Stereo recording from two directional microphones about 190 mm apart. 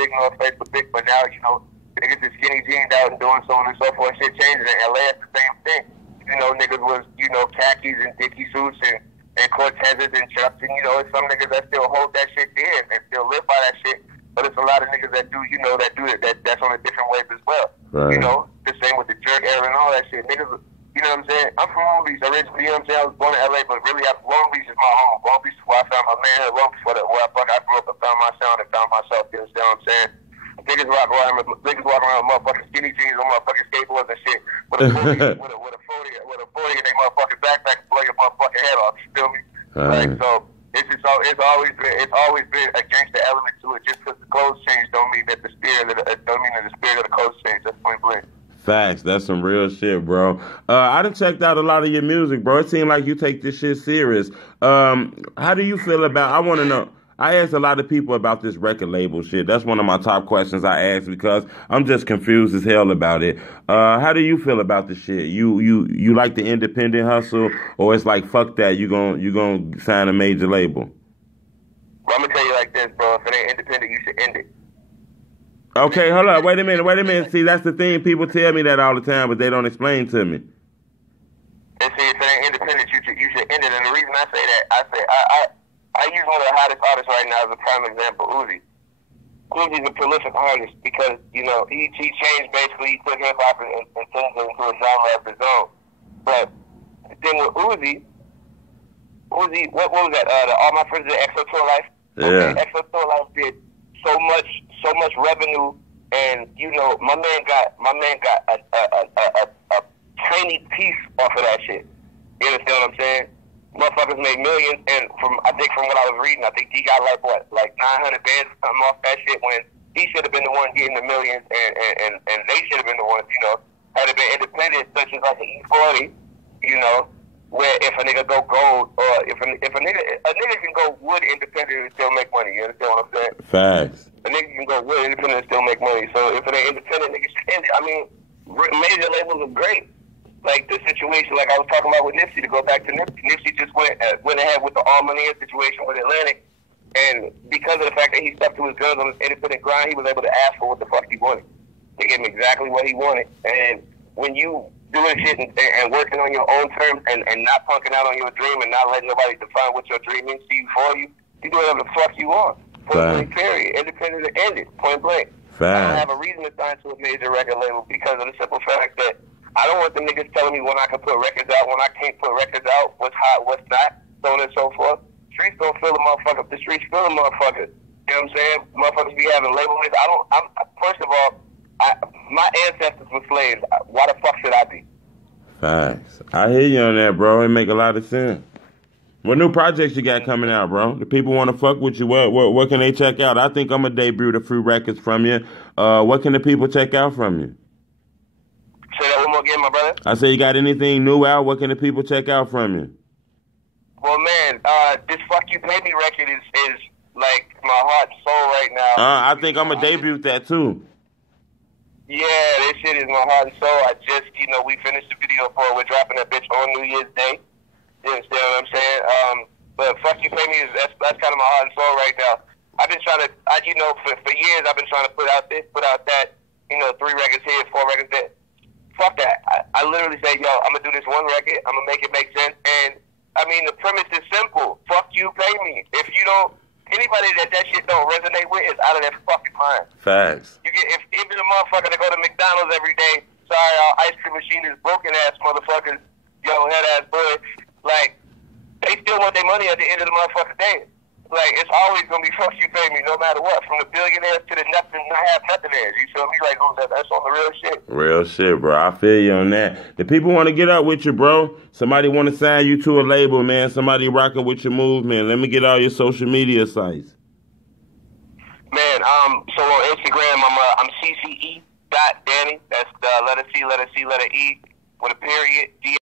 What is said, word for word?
big motherfucker for big, but now, you know, niggas is skinny jeans out and doing so on and so forth. Shit changes. In L A, it's the same thing. You know, niggas was, you know, khakis and dicky suits and, and Cortezes and Chucks, and, you know, it's some niggas that still hold that shit dear and still live by that shit. But it's a lot of niggas that do, you know, that do it, that that's on a different wave as well. Right. You know, the same with the jerk era and all that shit. Niggas, you know what I'm saying? I'm from Long Beach originally, you know what I'm saying? I was born in L A, but really, I, Long Beach is my home. Long Beach is where I found my manhood. Long Beach is where I, fuck, I grew up and found my sound and found myself, you know what I'm saying? Niggas walk around, niggas walk around with motherfucking skinny jeans and motherfucking skateboards and shit with a forty, with a with a forty, with a forty in their motherfucking backpack and blow your motherfucking head off. You feel me? Right. Like, so it's just it's always been it's always been a gangster element to it. Just because the clothes change don't mean that the spirit of the, don't mean that the spirit of the clothes change. That's point blank. Facts. That's some real shit, bro. Uh, I done checked out a lot of your music, bro. It seemed like you take this shit serious. Um, how do you feel about? I want to know. I asked a lot of people about this record label shit. That's one of my top questions I asked because I'm just confused as hell about it. Uh, how do you feel about the shit? You you you like the independent hustle, or it's like fuck that? You gon' you gonna sign a major label? Well, I'm gonna tell you like this, bro. If it ain't independent, you should end it. Okay, hold up. Wait a minute. Wait a minute. See, that's the thing. People tell me that all the time, but they don't explain to me. And see, if it ain't independent, you should you should end it. And the reason I say that, I say I. I I use one of the hottest artists right now as a prime example, Uzi. Uzi's a prolific artist because, you know, he, he changed basically, he took hip-hop and, and turned it into a genre of his own. But the thing with Uzi, Uzi, what, what was that, uh, the All My Friends Did X O Tour Life? Yeah. Okay, X O Tour Life did so much, so much revenue, and, you know, my man got, my man got a, a, a, a, a tiny piece off of that shit. You understand what I'm saying? Motherfuckers made millions, and from I think from what I was reading, I think he got like what, like nine hundred bands or something off that shit. When he should have been the one getting the millions, and and, and, and they should have been the ones, you know, had it been independent, such as like an E forty, you know, where if a nigga go gold or if a, if a nigga a nigga can go wood independent and still make money. You understand what I'm saying? Facts. A nigga can go wood independent and still make money. So if it ain't independent, niggas can. I mean, major labels are great. Like the situation, like I was talking about with Nipsey, to go back to Nipsey, Nipsey just went uh, went ahead with the All Money In situation with Atlantic, and because of the fact that he stuck to his guns on his independent grind, he was able to ask for what the fuck he wanted. They gave him exactly what he wanted. And when you doing shit and, and working on your own terms and, and not punking out on your dream and not letting nobody define what your dream is to you for you, you do whatever the fuck you want. Point blank, period. Independent and ended. Point blank. Fact. I don't have a reason to sign to a major record label because of the simple fact that I don't want the niggas telling me when I can put records out, when I can't put records out, what's hot, what's not, so on and so forth. Streets don't feel the motherfucker. The streets feel the motherfucker. You know what I'm saying? Motherfuckers be having label mates. I don't, I'm, first of all, I, my ancestors were slaves. Why the fuck should I be? Facts. I hear you on that, bro. It make a lot of sense. What new projects you got coming out, bro? The people want to fuck with you. What, what, what can they check out? I think I'm going to debut the free records from you. Uh, what can the people check out from you? Say that one more again, my brother. I say, you got anything new out? What can the people check out from you? Well, man, uh, this Fuck You Pay Me record is, is like my heart and soul right now. Uh, I think I'm going to debut that, too. Yeah, this shit is my heart and soul. I just, you know, we finished the video for it. We're dropping that bitch on New Year's Day. You understand what I'm saying? Um, but Fuck You Pay Me, is that's, that's kind of my heart and soul right now. I've been trying to, I, you know, for, for years I've been trying to put out this, put out that, you know, three records here, four records there. Fuck that. I, I literally say, yo, I'm going to do this one record. I'm going to make it make sense. And, I mean, the premise is simple. Fuck you, pay me. If you don't, anybody that that shit don't resonate with is out of their fucking mind. Facts. You get, if even a motherfucker that go to McDonald's every day, sorry, our ice cream machine is broken ass motherfuckers, yo, head ass boy, like, they still want their money at the end of the motherfucking day. Like, it's always going to be fuck you, pay me, no matter what. From the billionaires to the nothing, not have nothingers. You feel me? Like, oh, that, that's on the real shit. Real shit, bro. I feel you on that. The people want to get up with you, bro. Somebody want to sign you to a label, man. Somebody rocking with your movement. Let me get all your social media sites. Man, um, so on Instagram, I'm uh, I'm C C E dot Danny. That's uh, letter C, letter C, letter E with a period. D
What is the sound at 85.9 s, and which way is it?
Speech, 35° right (ahead or behind).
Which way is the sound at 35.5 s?
30° right (ahead or behind).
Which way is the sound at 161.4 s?
35° right (ahead or behind).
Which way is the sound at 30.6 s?
35° right (ahead or behind).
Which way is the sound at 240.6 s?
35° right (ahead or behind).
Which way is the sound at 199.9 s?
25° left (ahead or behind).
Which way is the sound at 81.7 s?
35° right (ahead or behind).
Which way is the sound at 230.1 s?
30° right (ahead or behind).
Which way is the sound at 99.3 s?
35° right (ahead or behind).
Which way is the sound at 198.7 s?
35° right (ahead or behind).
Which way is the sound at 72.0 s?
30° right (ahead or behind).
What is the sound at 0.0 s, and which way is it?
Speech, 35° right (ahead or behind).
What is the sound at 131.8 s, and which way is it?
Speech, 55° right (ahead or behind).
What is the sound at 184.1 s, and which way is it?
Radio, 35° right (ahead or behind).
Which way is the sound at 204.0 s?
35° right (ahead or behind).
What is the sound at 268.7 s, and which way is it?
Speech, 30° right (ahead or behind).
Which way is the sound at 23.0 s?
35° right (ahead or behind).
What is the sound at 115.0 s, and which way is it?
Speech, 40° right (ahead or behind).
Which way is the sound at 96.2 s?
35° right (ahead or behind).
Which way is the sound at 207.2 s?
35° right (ahead or behind).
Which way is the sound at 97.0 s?
35° right (ahead or behind).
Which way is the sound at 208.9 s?
25° left (ahead or behind).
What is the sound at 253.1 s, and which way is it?
Speech, 35° right (ahead or behind).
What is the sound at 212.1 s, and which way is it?
Goose, 35° right (ahead or behind).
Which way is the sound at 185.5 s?
20° left (ahead or behind).